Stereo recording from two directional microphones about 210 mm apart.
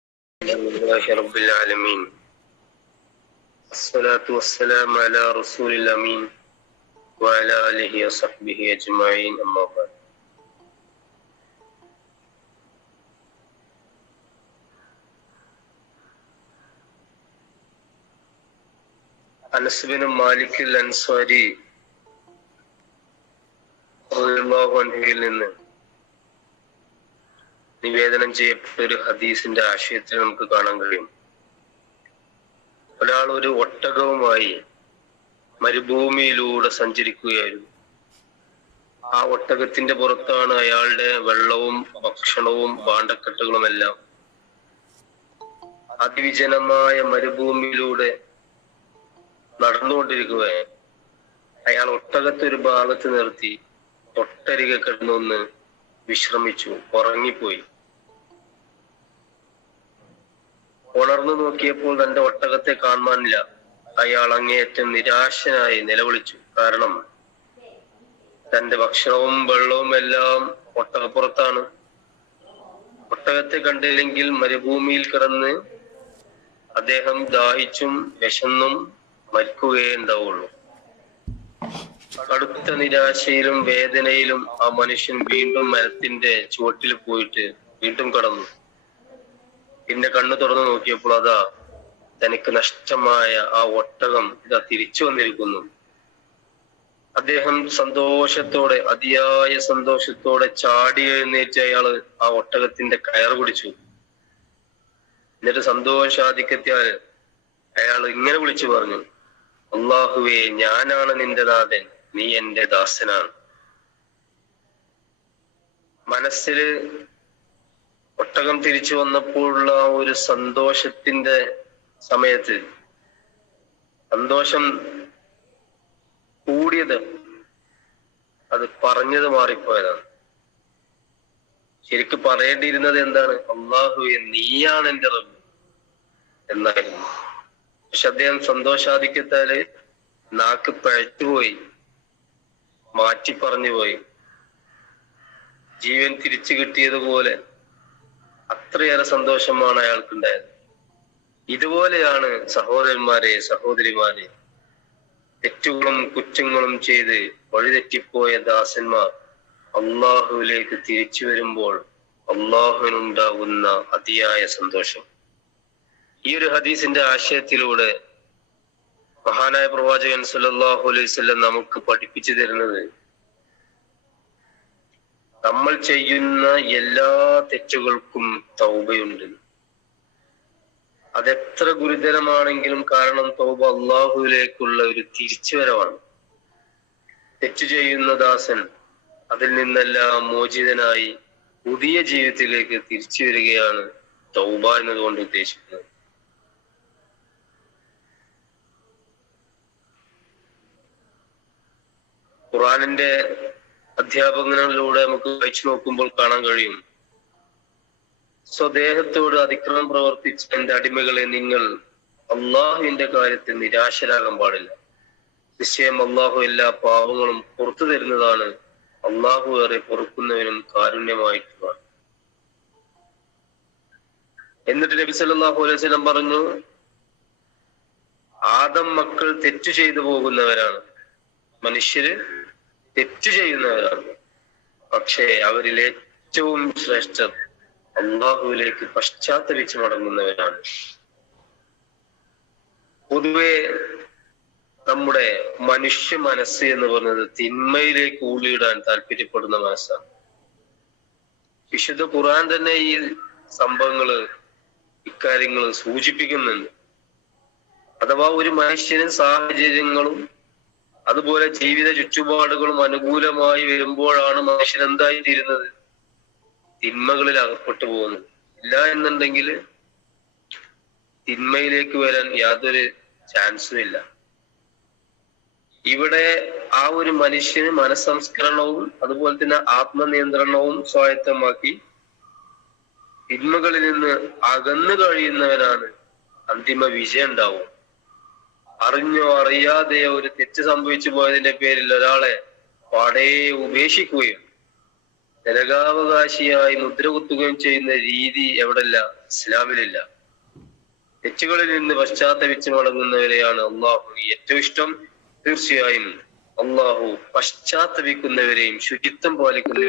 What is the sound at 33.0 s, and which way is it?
Speech, 50° left (ahead or behind).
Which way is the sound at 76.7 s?
50° left (ahead or behind).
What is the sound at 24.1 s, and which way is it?
Speech, 50° left (ahead or behind).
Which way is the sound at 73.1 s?
50° left (ahead or behind).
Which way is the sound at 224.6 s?
50° left (ahead or behind).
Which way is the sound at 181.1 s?
50° left (ahead or behind).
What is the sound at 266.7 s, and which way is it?
A man's voice, 50° left (ahead or behind).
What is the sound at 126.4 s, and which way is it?
A man's voice, 50° left (ahead or behind).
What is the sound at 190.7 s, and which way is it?
A man's voice, 50° left (ahead or behind).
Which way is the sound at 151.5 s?
50° left (ahead or behind).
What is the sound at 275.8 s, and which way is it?
A man's voice, 50° left (ahead or behind).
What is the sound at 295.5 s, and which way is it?
A man's voice, 50° left (ahead or behind).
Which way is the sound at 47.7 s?
50° left (ahead or behind).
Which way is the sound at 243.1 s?
50° left (ahead or behind).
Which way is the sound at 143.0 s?
50° left (ahead or behind).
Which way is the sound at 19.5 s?
50° left (ahead or behind).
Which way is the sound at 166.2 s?
50° left (ahead or behind).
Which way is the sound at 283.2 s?
50° left (ahead or behind).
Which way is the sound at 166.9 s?
50° left (ahead or behind).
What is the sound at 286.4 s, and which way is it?
A man's voice, 50° left (ahead or behind).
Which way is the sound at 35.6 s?
50° left (ahead or behind).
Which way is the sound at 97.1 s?
50° left (ahead or behind).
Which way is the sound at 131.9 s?
50° left (ahead or behind).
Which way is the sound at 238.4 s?
50° left (ahead or behind).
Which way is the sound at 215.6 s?
50° left (ahead or behind).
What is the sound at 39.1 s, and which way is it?
Speech, 50° left (ahead or behind).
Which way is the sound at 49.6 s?
50° left (ahead or behind).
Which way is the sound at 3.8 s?
50° left (ahead or behind).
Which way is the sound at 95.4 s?
50° left (ahead or behind).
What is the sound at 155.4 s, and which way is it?
Speech, 50° left (ahead or behind).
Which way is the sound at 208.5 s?
50° left (ahead or behind).